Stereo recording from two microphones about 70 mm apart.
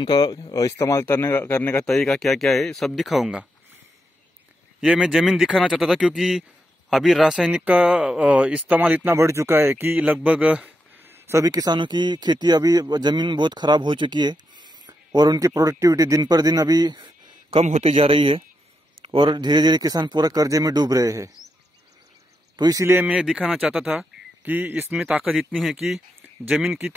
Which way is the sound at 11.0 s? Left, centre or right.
Right.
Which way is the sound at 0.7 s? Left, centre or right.
Left.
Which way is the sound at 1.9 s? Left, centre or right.
Centre.